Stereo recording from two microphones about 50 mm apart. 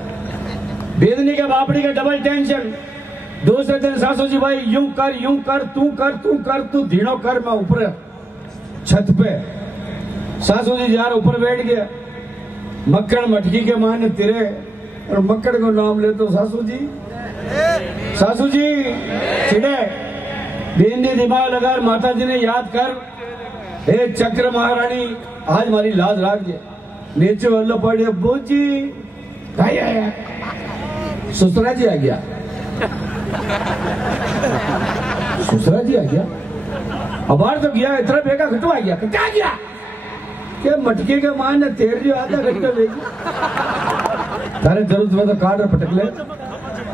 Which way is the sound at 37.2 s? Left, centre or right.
Right.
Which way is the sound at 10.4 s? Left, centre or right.
Right.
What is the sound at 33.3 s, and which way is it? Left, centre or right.
Speech, centre.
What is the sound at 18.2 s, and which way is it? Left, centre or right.
A man's voice, right.